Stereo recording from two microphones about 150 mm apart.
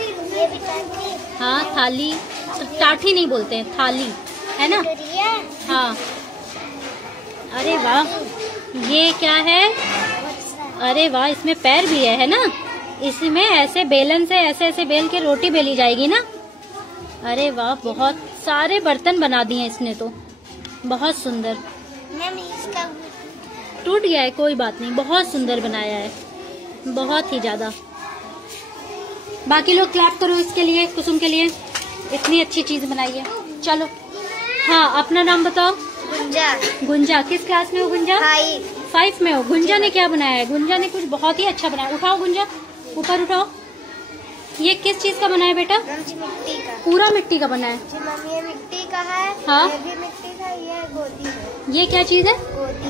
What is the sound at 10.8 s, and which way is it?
A woman's voice, centre (ahead or behind).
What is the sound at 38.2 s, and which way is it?
A child's voice, 20° right (ahead or behind).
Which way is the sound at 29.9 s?
15° right (ahead or behind).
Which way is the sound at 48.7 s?
5° right (ahead or behind).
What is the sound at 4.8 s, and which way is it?
A child's voice, 10° left (ahead or behind).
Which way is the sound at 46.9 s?
20° left (ahead or behind).